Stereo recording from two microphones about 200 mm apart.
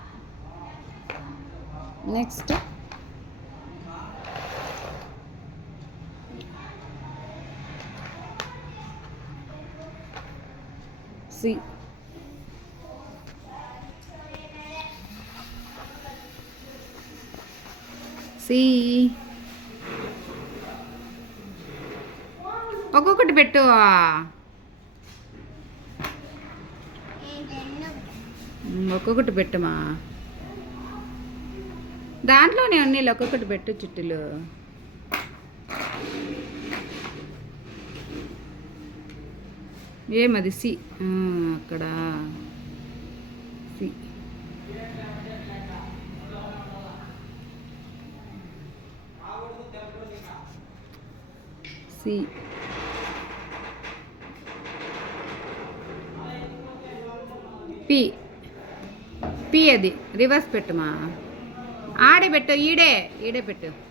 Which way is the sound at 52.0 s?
45° right (ahead or behind).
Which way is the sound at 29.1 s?
40° right (ahead or behind).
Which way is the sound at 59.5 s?
55° right (ahead or behind).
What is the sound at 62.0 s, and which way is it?
A woman's voice, 55° right (ahead or behind).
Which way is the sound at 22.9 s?
55° right (ahead or behind).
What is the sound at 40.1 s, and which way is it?
A woman's voice, 50° right (ahead or behind).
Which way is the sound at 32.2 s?
50° right (ahead or behind).